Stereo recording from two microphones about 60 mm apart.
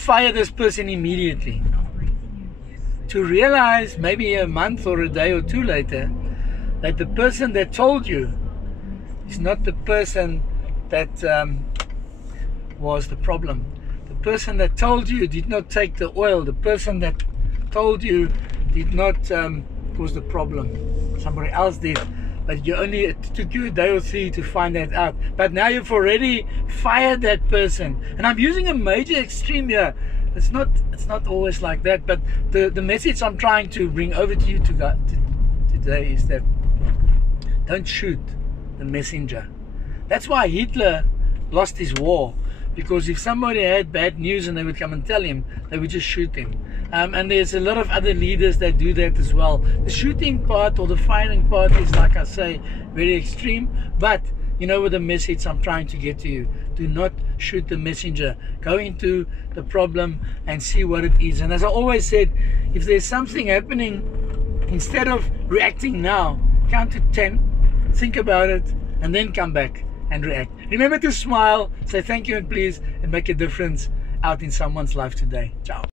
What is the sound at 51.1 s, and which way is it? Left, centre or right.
A man's voice, right.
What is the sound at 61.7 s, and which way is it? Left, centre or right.
Speech, right.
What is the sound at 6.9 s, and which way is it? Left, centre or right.
Speech, right.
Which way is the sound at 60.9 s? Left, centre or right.
Centre.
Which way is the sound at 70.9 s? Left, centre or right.
Centre.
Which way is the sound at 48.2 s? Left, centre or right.
Right.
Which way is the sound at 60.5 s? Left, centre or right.
Right.